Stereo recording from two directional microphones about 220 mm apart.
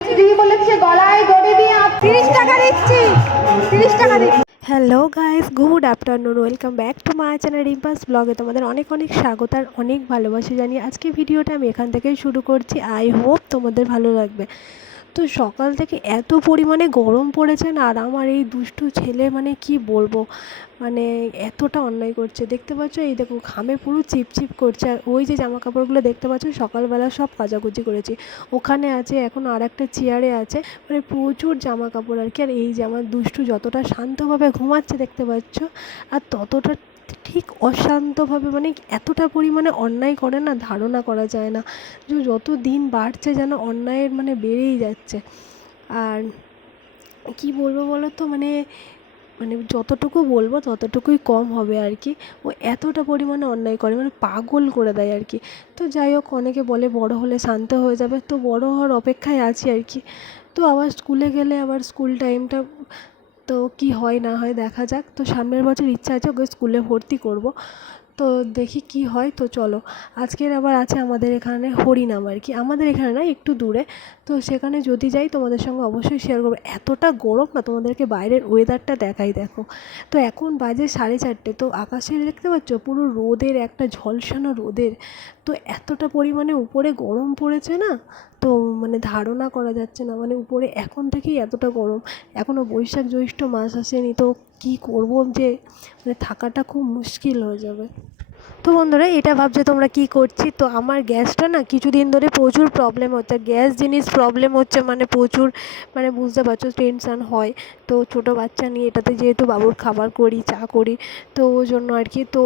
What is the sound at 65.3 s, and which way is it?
Speech, 50° left (ahead or behind).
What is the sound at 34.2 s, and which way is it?
A woman's voice, 45° left (ahead or behind).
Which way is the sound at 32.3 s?
55° left (ahead or behind).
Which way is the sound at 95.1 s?
35° left (ahead or behind).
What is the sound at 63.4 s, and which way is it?
A woman's voice, 35° left (ahead or behind).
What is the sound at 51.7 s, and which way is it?
Speech, 55° left (ahead or behind).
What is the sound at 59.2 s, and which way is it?
A woman's voice, 55° left (ahead or behind).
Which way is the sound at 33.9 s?
55° left (ahead or behind).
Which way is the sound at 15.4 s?
40° left (ahead or behind).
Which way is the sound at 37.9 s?
35° left (ahead or behind).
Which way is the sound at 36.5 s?
60° left (ahead or behind).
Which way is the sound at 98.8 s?
55° left (ahead or behind).